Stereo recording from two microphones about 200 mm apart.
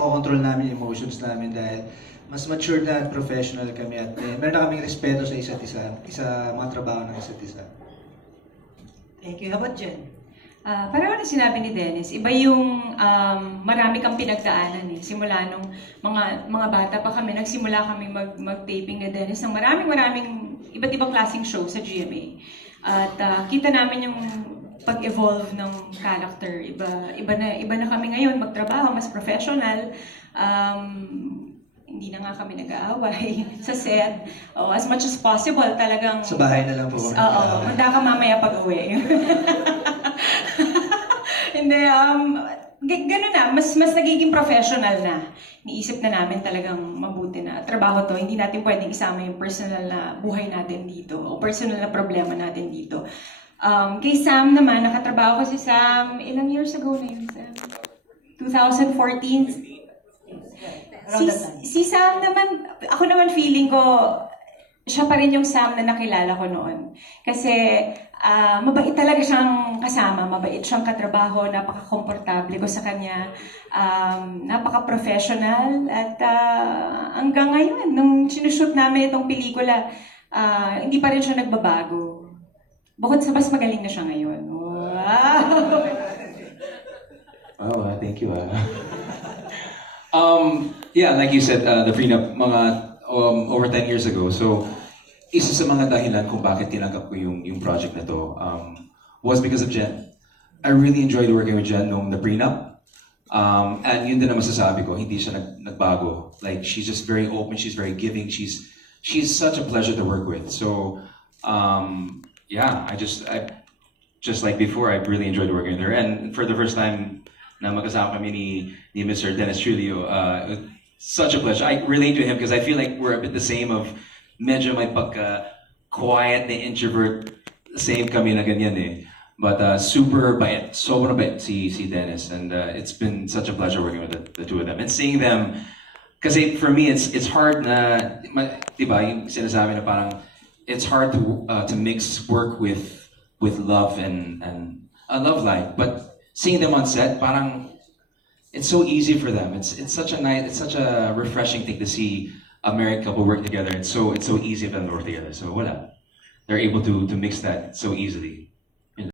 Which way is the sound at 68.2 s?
50° right (ahead or behind).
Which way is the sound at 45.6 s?
50° right (ahead or behind).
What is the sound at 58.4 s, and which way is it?
A woman's voice, 50° right (ahead or behind).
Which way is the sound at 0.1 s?
50° right (ahead or behind).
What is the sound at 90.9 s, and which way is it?
A man's voice, 50° right (ahead or behind).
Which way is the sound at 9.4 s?
50° right (ahead or behind).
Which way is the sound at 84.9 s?
50° right (ahead or behind).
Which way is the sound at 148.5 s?
45° right (ahead or behind).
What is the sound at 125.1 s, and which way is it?
Speech, 45° right (ahead or behind).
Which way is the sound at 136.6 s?
45° right (ahead or behind).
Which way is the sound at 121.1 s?
45° right (ahead or behind).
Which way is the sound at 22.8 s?
50° right (ahead or behind).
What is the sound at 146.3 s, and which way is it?
Speech, 45° right (ahead or behind).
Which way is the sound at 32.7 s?
50° right (ahead or behind).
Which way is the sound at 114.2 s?
45° right (ahead or behind).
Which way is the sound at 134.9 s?
45° right (ahead or behind).